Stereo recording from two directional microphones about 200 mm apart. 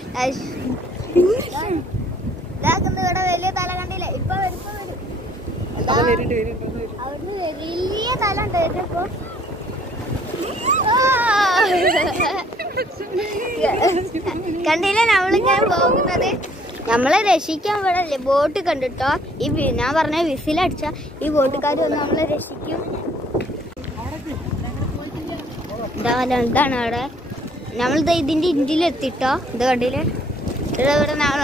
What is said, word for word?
ഇതാക്കുന്ന ഇവിടെ വലിയ തല കണ്ടില്ലേ? ഇപ്പൊ അവിടുന്ന് വലിയ തല ഉണ്ട് വരുന്നപ്പോ. കണ്ടില്ലേ നമ്മളിങ്ങനെ പോകുന്നത്? നമ്മളെ രക്ഷിക്കാൻ ഇവിടെ ബോട്ട് കണ്ടിട്ടോ. ഈ ഞാൻ പറഞ്ഞ വിസിലടിച്ച ഈ ബോട്ടുകാർ വന്ന് നമ്മളെ രക്ഷിക്കും. എന്താണ് അവിടെ? നമ്മളിത് ഇതിന്റെ ഇന്ത്യയിലെത്തിട്ടോ. ഇത് കണ്ടില്ലേ? ഇവിടെ ഇവിടെ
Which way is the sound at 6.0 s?
40° right (ahead or behind).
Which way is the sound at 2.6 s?
15° right (ahead or behind).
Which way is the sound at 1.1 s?
10° left (ahead or behind).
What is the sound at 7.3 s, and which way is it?
A child's voice, 25° right (ahead or behind).